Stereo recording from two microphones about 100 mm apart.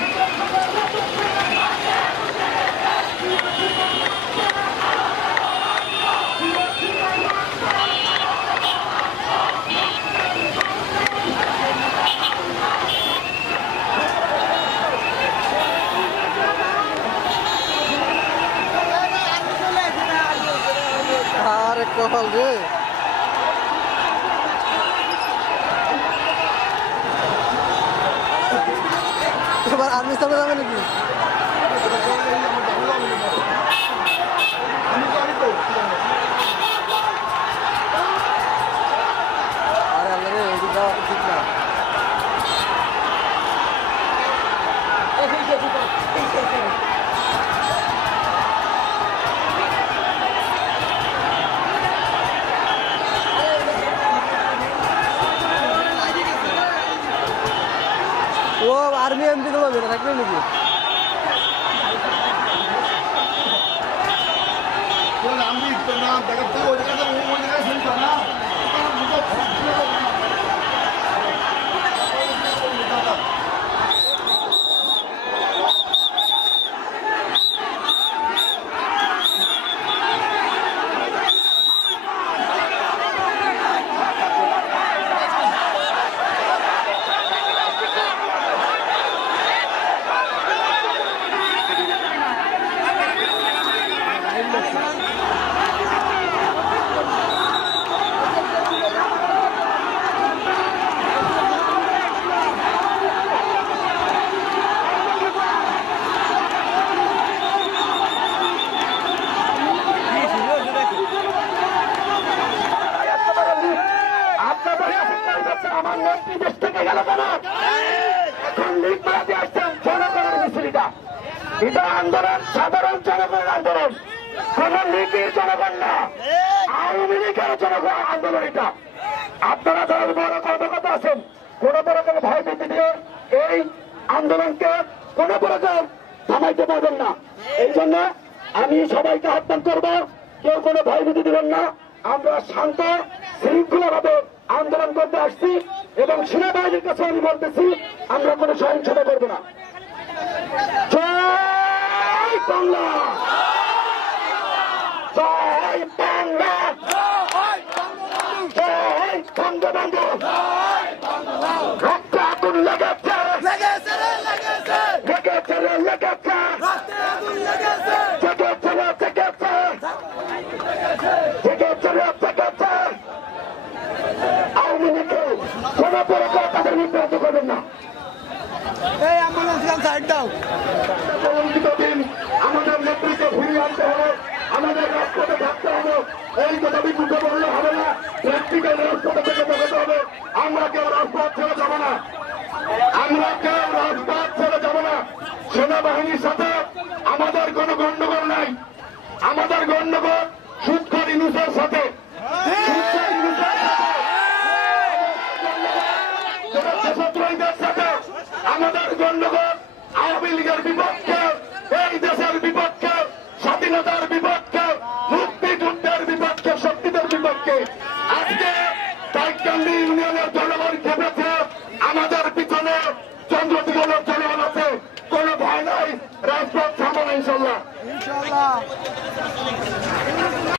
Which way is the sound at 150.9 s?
10° left (ahead or behind).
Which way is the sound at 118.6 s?
5° left (ahead or behind).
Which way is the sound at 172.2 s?
60° right (ahead or behind).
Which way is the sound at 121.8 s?
20° left (ahead or behind).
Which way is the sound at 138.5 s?
15° left (ahead or behind).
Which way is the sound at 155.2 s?
20° left (ahead or behind).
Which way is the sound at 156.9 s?
15° right (ahead or behind).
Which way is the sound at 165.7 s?
50° right (ahead or behind).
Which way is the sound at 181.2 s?
45° right (ahead or behind).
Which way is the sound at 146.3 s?
5° left (ahead or behind).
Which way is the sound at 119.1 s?
15° left (ahead or behind).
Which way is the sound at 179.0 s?
30° right (ahead or behind).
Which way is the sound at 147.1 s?
15° left (ahead or behind).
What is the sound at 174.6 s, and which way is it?
Music, 50° right (ahead or behind).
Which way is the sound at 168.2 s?
60° right (ahead or behind).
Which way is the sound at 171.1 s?
55° right (ahead or behind).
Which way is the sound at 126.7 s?
20° left (ahead or behind).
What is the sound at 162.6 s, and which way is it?
Music, 10° right (ahead or behind).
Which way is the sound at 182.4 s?
45° right (ahead or behind).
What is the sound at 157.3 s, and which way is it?
Crowd, 15° right (ahead or behind).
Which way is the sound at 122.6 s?
5° left (ahead or behind).